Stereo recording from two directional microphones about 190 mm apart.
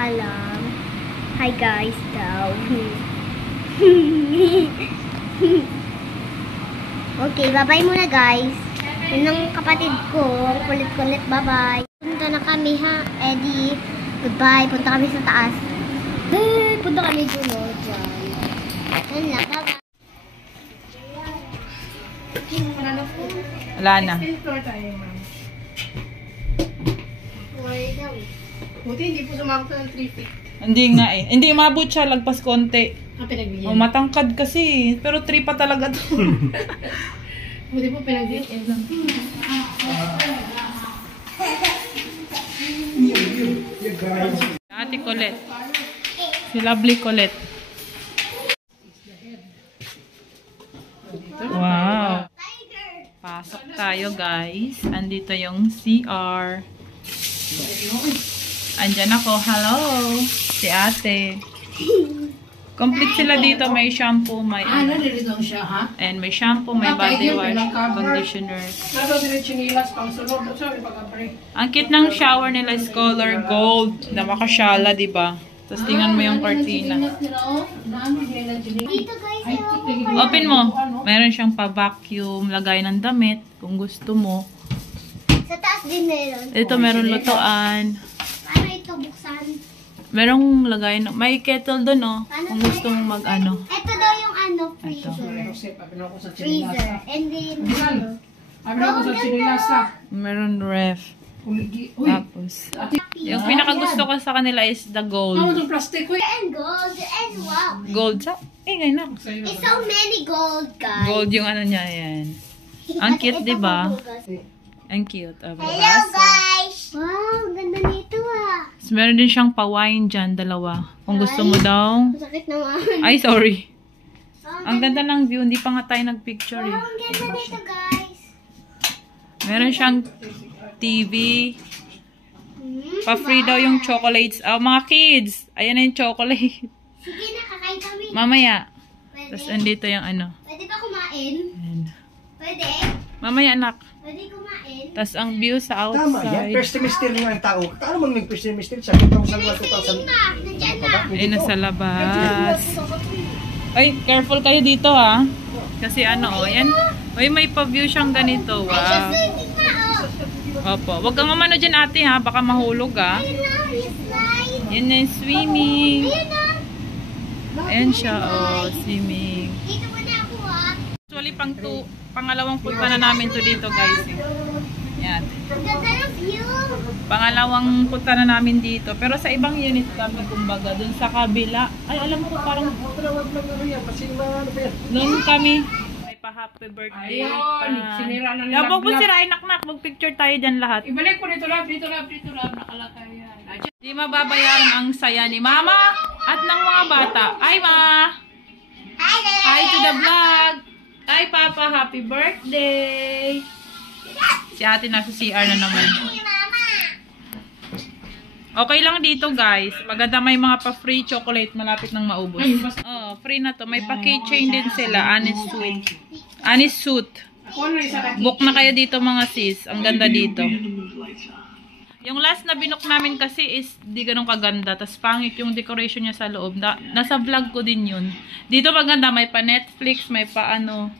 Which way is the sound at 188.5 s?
10° left (ahead or behind).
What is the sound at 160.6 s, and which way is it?
Speech, centre (ahead or behind).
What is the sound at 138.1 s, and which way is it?
A woman's voice, 10° left (ahead or behind).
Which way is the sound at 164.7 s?
15° right (ahead or behind).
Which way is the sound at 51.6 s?
10° right (ahead or behind).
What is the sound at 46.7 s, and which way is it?
A woman's voice, 5° left (ahead or behind).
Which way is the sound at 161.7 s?
Centre (ahead or behind).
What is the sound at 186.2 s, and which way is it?
Speech, 20° left (ahead or behind).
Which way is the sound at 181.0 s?
25° right (ahead or behind).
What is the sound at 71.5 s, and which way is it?
A woman's voice, centre (ahead or behind).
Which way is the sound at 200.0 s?
20° left (ahead or behind).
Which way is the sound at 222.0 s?
Centre (ahead or behind).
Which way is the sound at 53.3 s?
5° left (ahead or behind).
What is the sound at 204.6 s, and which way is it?
A woman's voice, 10° left (ahead or behind).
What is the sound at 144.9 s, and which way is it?
Speech, centre (ahead or behind).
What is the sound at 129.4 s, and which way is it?
A woman's voice, 10° right (ahead or behind).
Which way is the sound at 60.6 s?
Centre (ahead or behind).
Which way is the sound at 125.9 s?
Centre (ahead or behind).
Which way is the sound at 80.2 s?
5° right (ahead or behind).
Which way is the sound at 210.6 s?
25° left (ahead or behind).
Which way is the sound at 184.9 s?
35° right (ahead or behind).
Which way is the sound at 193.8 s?
5° left (ahead or behind).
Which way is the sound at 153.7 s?
25° right (ahead or behind).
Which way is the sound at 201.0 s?
35° left (ahead or behind).